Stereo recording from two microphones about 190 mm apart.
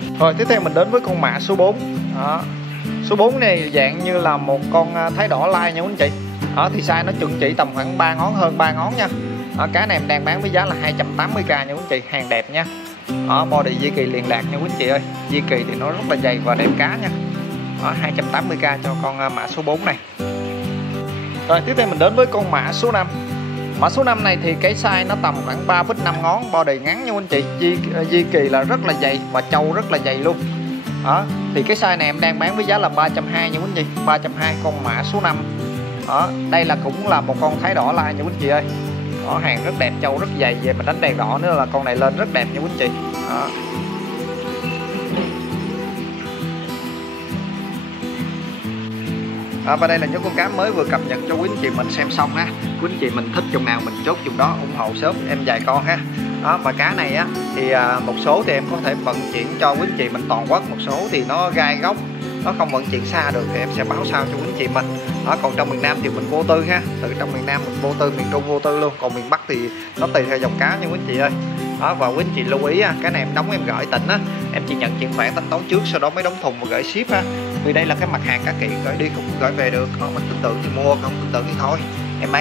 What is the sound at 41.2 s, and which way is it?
Speech, 10° right (ahead or behind).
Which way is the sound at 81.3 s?
Centre (ahead or behind).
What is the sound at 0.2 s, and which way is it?
Speech, 20° right (ahead or behind).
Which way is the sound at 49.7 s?
15° right (ahead or behind).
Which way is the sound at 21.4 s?
30° right (ahead or behind).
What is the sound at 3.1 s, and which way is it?
Speech, 20° right (ahead or behind).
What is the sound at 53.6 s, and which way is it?
Speech, 5° right (ahead or behind).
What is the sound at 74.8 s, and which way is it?
Speech, centre (ahead or behind).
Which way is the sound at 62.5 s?
10° right (ahead or behind).